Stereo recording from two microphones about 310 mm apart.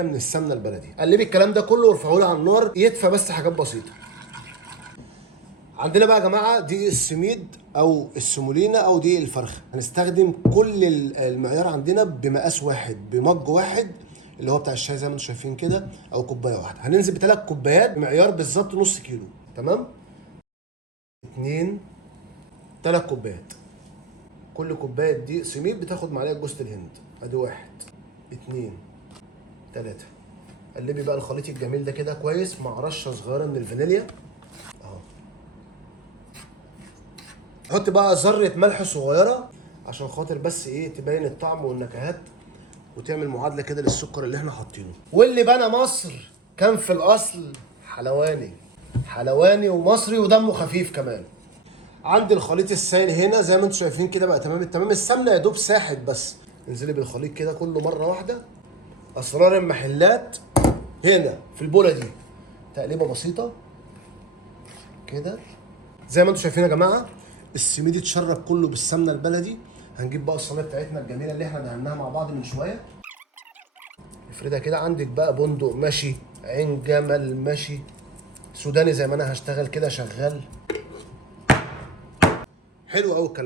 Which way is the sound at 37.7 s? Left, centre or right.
Centre.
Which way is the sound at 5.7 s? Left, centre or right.
Right.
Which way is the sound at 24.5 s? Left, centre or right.
Right.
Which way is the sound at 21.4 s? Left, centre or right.
Right.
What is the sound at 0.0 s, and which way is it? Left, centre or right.
Speech, right.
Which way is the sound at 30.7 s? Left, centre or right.
Right.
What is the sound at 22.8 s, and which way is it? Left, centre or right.
Speech, right.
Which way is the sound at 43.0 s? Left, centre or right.
Centre.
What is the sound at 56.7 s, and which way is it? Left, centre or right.
Speech, right.